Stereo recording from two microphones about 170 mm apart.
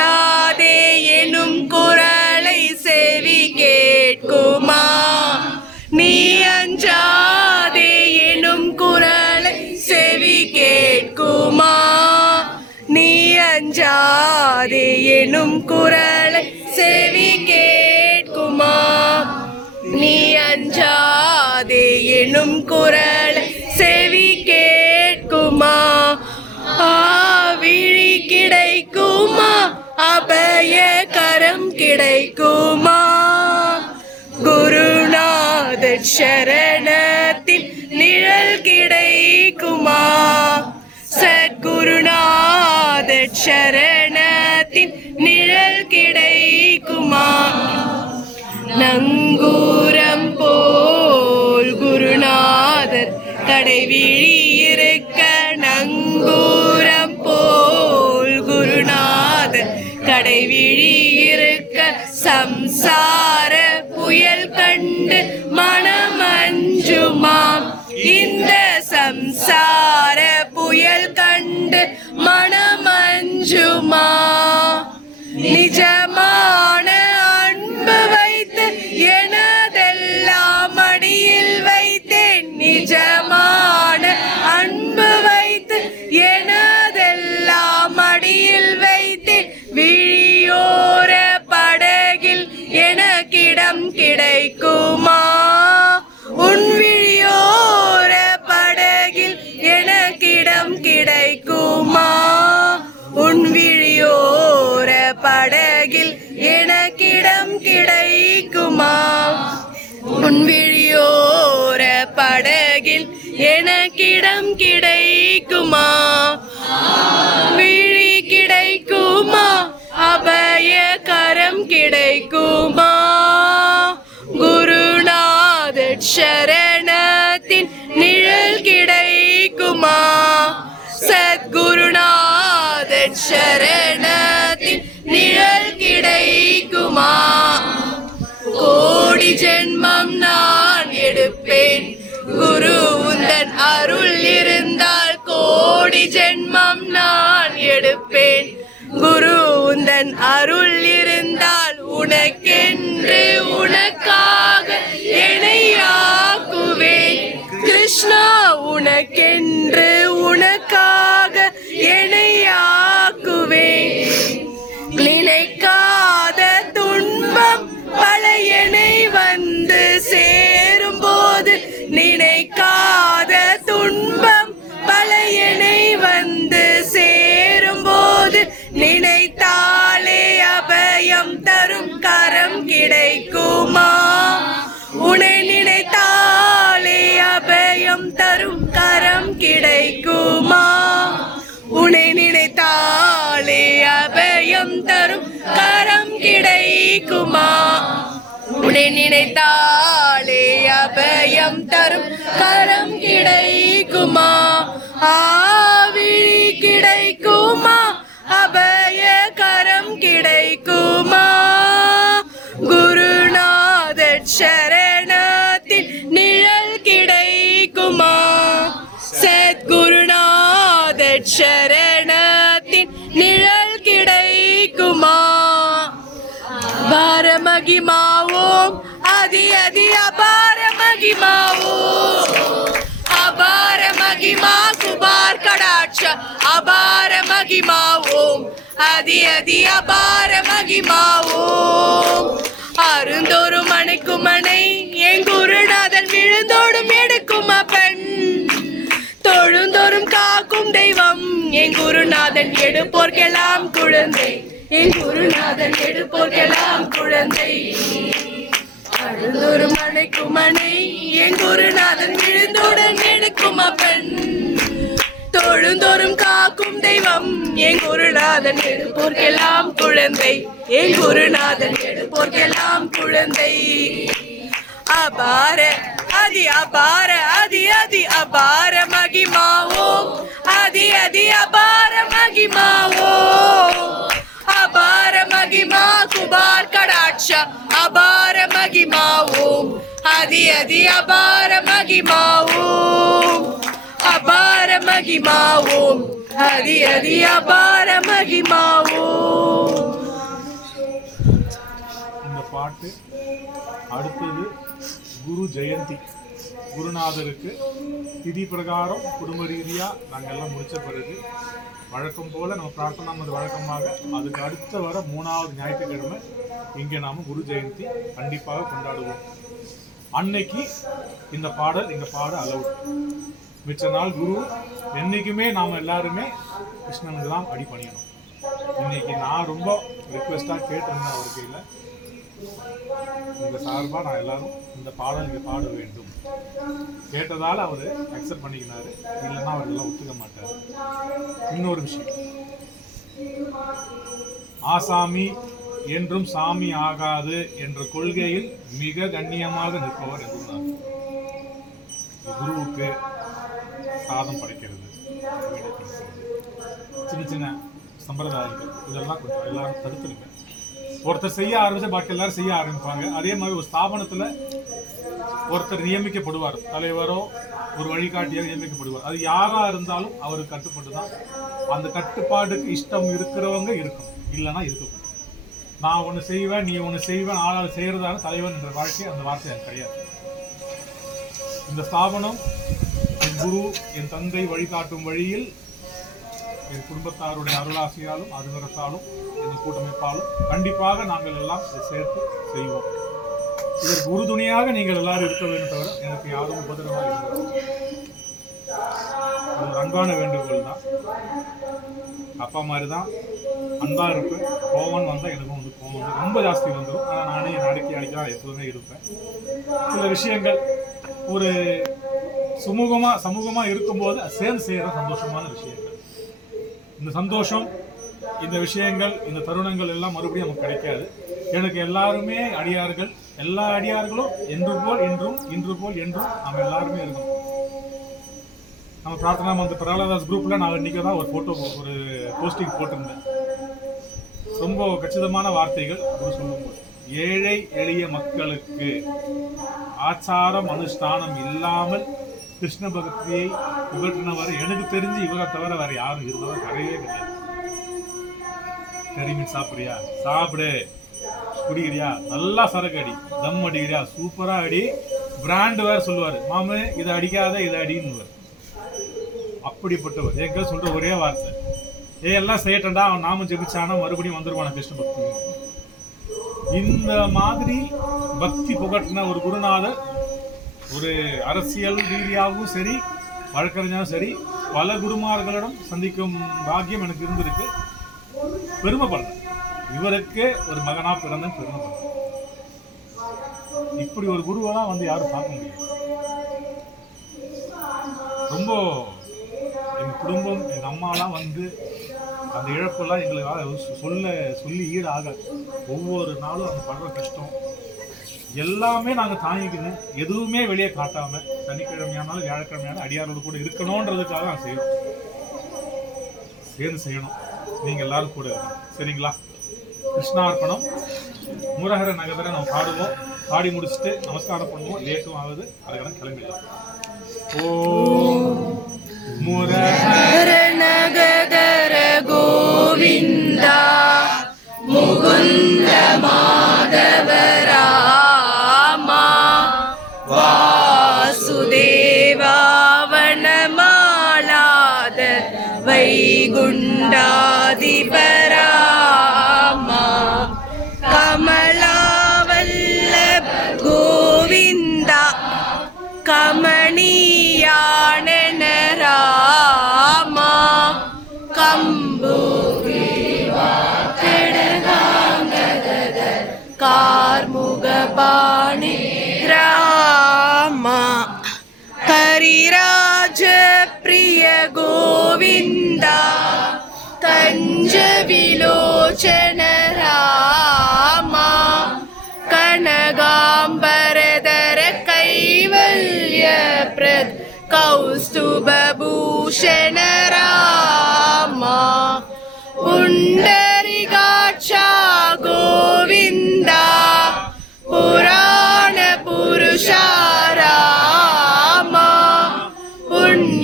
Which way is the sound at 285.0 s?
15° left (ahead or behind).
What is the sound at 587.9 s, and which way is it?
Female singing, centre (ahead or behind).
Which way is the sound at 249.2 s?
30° left (ahead or behind).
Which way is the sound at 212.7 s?
20° left (ahead or behind).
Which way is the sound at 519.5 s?
20° left (ahead or behind).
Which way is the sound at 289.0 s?
Centre (ahead or behind).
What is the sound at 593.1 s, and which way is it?
Male singing, 5° right (ahead or behind).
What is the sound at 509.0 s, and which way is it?
Music, 20° left (ahead or behind).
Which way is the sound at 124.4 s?
Centre (ahead or behind).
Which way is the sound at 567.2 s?
20° left (ahead or behind).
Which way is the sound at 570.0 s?
20° left (ahead or behind).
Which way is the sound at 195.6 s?
5° right (ahead or behind).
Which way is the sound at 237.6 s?
Centre (ahead or behind).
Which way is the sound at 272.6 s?
25° left (ahead or behind).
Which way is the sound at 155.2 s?
5° left (ahead or behind).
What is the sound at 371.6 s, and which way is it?
Speech, 15° left (ahead or behind).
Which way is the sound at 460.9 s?
20° left (ahead or behind).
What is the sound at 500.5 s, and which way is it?
A man's voice, 15° left (ahead or behind).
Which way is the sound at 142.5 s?
10° left (ahead or behind).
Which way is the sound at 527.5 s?
25° left (ahead or behind).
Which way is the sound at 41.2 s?
5° left (ahead or behind).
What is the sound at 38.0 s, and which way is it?
Child singing, 5° left (ahead or behind).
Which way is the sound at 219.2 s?
50° left (ahead or behind).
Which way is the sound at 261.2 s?
20° left (ahead or behind).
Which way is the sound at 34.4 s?
20° left (ahead or behind).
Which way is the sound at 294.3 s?
10° left (ahead or behind).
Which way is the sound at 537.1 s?
5° left (ahead or behind).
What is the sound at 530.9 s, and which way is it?
Chant, 5° left (ahead or behind).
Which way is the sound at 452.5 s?
15° left (ahead or behind).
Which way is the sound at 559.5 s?
5° left (ahead or behind).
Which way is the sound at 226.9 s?
30° left (ahead or behind).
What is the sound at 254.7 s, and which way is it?
A woman's voice, 20° left (ahead or behind).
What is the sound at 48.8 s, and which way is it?
Music, 10° left (ahead or behind).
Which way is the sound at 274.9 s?
15° left (ahead or behind).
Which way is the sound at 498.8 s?
15° left (ahead or behind).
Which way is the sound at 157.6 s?
25° left (ahead or behind).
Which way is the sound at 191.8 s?
15° left (ahead or behind).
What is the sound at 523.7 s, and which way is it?
Music, 20° left (ahead or behind).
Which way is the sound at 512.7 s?
20° left (ahead or behind).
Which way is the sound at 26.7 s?
10° left (ahead or behind).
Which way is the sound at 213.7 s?
15° left (ahead or behind).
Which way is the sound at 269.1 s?
5° left (ahead or behind).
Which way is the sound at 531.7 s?
5° left (ahead or behind).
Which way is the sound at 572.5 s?
5° left (ahead or behind).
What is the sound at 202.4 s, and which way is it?
Music, 20° left (ahead or behind).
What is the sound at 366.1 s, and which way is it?
A man's voice, 15° left (ahead or behind).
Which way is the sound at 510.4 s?
20° left (ahead or behind).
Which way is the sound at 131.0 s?
Centre (ahead or behind).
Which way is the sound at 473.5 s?
20° left (ahead or behind).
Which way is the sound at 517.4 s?
20° left (ahead or behind).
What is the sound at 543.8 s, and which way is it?
Music, 15° left (ahead or behind).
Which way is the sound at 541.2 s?
20° left (ahead or behind).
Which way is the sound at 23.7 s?
10° left (ahead or behind).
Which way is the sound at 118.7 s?
5° left (ahead or behind).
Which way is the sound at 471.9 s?
20° left (ahead or behind).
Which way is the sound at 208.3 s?
20° left (ahead or behind).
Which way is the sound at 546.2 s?
10° left (ahead or behind).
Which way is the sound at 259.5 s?
20° left (ahead or behind).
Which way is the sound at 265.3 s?
25° left (ahead or behind).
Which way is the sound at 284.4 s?
15° left (ahead or behind).